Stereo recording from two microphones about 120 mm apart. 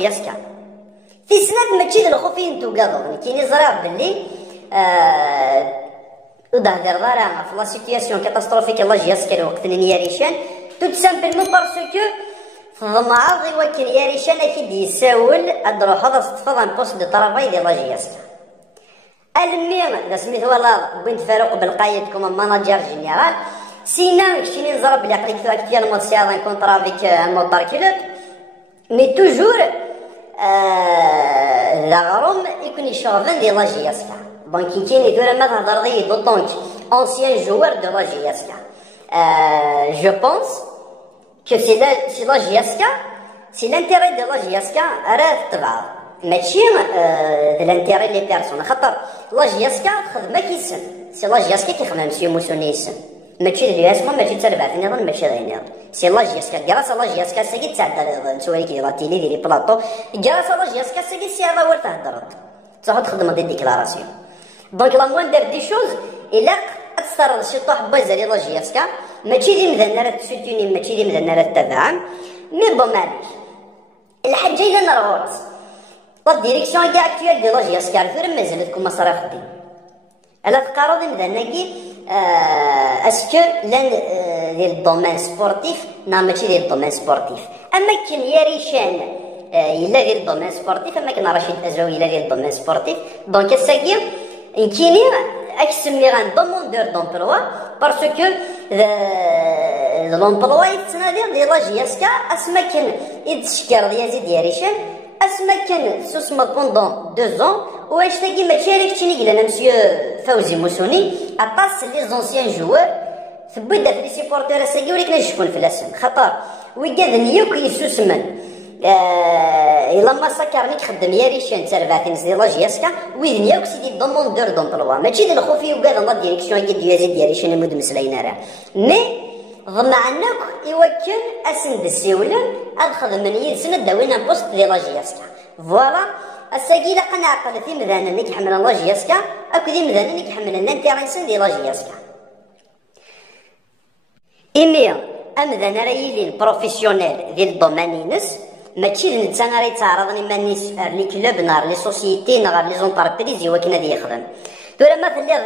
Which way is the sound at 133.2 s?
30° right (ahead or behind).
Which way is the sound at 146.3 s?
Centre (ahead or behind).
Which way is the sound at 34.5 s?
15° right (ahead or behind).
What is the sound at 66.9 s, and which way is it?
A woman's voice, 25° right (ahead or behind).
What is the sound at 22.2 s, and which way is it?
A woman's voice, 25° right (ahead or behind).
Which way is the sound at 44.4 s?
20° right (ahead or behind).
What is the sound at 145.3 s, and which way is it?
A woman's voice, 25° right (ahead or behind).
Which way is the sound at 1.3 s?
25° right (ahead or behind).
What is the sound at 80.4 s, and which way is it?
A woman's voice, 15° right (ahead or behind).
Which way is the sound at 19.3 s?
25° right (ahead or behind).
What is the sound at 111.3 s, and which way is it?
Speech, 25° right (ahead or behind).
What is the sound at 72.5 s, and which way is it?
A woman's voice, 20° right (ahead or behind).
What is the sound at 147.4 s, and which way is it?
A woman's voice, 10° right (ahead or behind).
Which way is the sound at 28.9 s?
15° right (ahead or behind).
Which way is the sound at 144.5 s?
10° right (ahead or behind).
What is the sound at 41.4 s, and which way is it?
A woman's voice, 15° right (ahead or behind).